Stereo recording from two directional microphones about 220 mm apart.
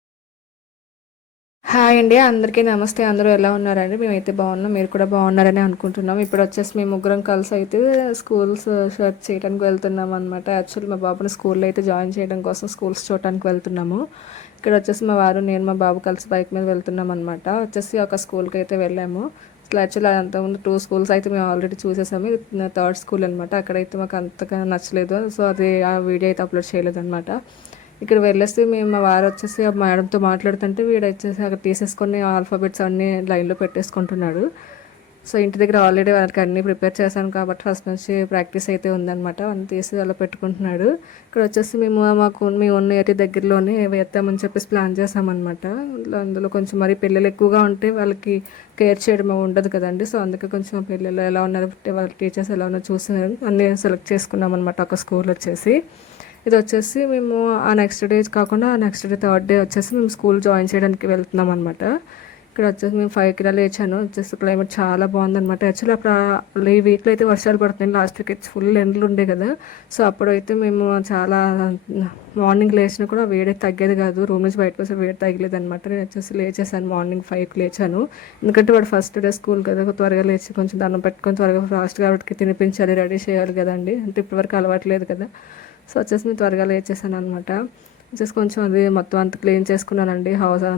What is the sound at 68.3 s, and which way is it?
Speech, 50° left (ahead or behind).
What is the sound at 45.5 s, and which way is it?
Speech, 40° left (ahead or behind).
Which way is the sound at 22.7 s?
35° left (ahead or behind).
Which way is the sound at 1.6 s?
35° left (ahead or behind).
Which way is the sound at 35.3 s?
35° left (ahead or behind).